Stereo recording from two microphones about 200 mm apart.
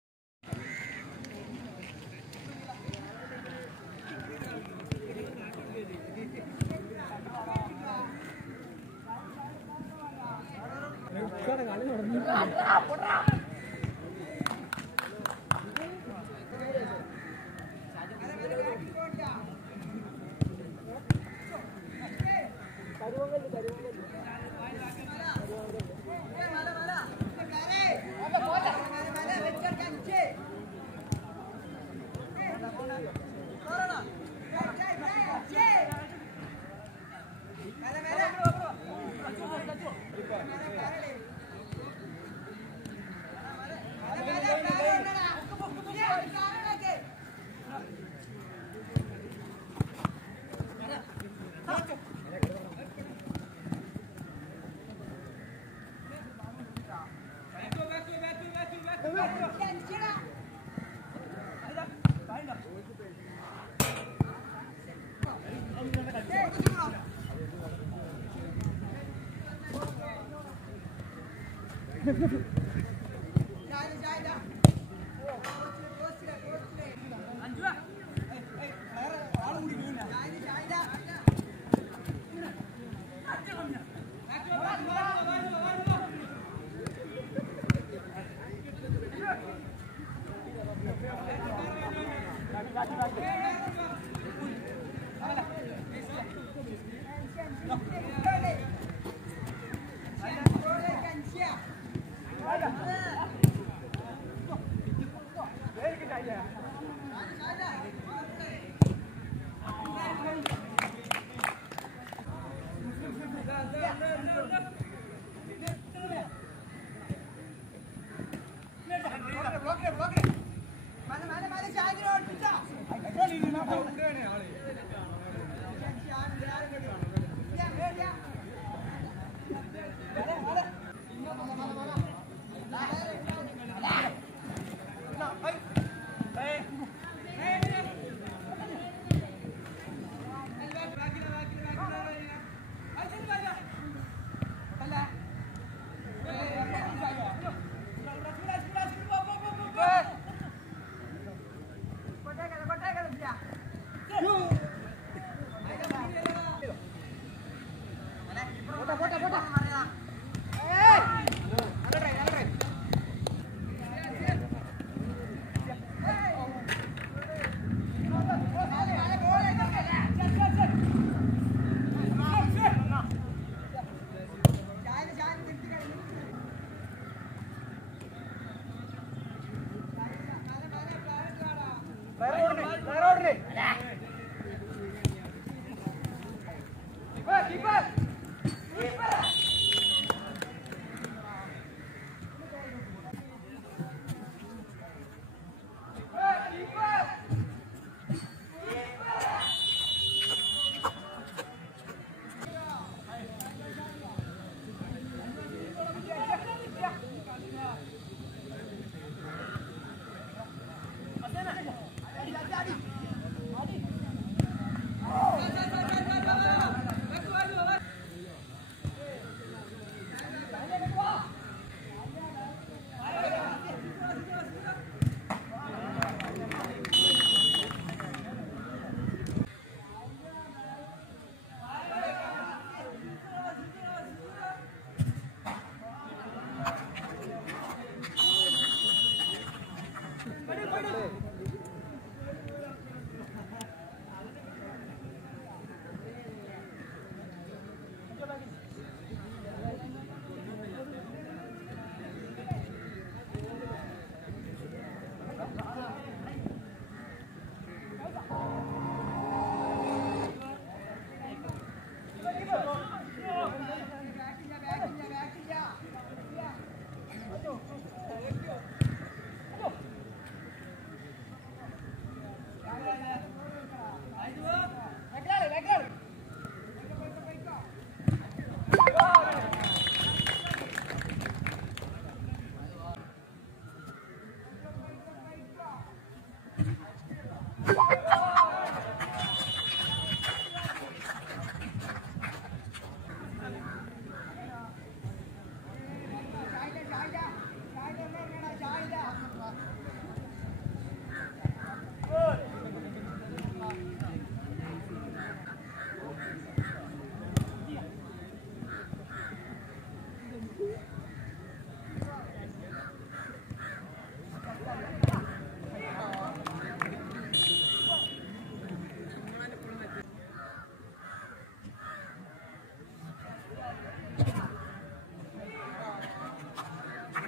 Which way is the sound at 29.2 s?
45° right (ahead or behind).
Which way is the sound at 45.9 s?
55° right (ahead or behind).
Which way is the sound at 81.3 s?
10° left (ahead or behind).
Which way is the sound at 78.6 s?
35° right (ahead or behind).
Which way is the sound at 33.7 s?
5° left (ahead or behind).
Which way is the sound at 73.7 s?
55° right (ahead or behind).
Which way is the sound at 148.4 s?
40° left (ahead or behind).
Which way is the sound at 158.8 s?
20° right (ahead or behind).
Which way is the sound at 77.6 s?
5° left (ahead or behind).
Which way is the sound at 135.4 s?
5° left (ahead or behind).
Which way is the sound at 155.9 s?
60° left (ahead or behind).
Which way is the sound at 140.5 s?
60° left (ahead or behind).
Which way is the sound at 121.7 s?
20° right (ahead or behind).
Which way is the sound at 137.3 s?
60° left (ahead or behind).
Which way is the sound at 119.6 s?
Centre (ahead or behind).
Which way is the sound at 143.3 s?
55° left (ahead or behind).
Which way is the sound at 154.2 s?
45° right (ahead or behind).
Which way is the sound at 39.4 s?
10° left (ahead or behind).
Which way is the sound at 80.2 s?
40° right (ahead or behind).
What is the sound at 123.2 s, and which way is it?
Speech, centre (ahead or behind).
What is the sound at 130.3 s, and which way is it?
Chatter, 30° right (ahead or behind).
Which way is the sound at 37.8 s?
55° right (ahead or behind).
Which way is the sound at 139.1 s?
5° left (ahead or behind).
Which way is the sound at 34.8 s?
55° right (ahead or behind).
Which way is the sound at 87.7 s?
5° left (ahead or behind).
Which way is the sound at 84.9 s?
60° left (ahead or behind).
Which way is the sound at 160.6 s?
40° right (ahead or behind).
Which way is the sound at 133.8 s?
20° left (ahead or behind).